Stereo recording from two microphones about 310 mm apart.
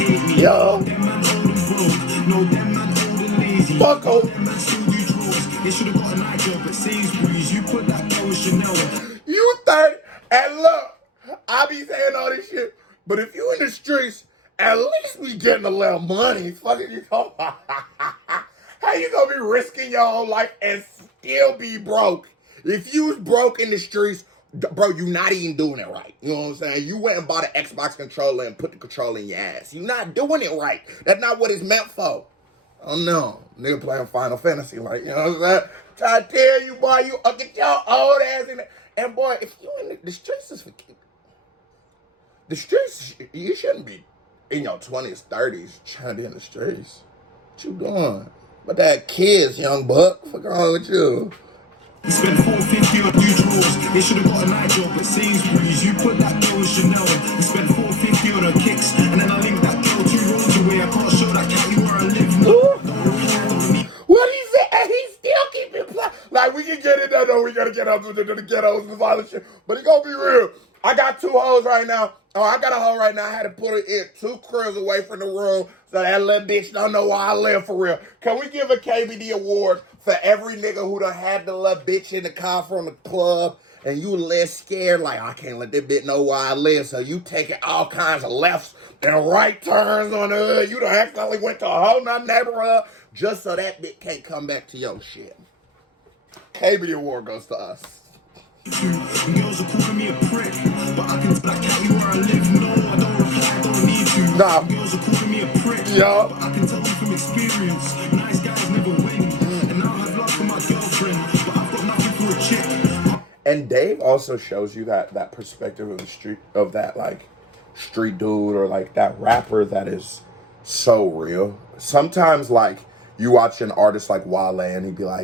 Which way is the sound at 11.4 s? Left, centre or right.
Centre.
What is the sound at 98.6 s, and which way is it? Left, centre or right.
Music, left.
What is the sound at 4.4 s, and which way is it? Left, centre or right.
Music, left.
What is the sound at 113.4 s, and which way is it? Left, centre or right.
Speech, centre.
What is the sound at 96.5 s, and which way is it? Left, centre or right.
Speech, centre.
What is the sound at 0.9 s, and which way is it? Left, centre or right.
Music, left.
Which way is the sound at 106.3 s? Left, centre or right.
Left.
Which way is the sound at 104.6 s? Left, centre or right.
Left.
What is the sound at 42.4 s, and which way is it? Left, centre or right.
Speech, centre.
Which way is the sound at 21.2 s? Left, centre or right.
Centre.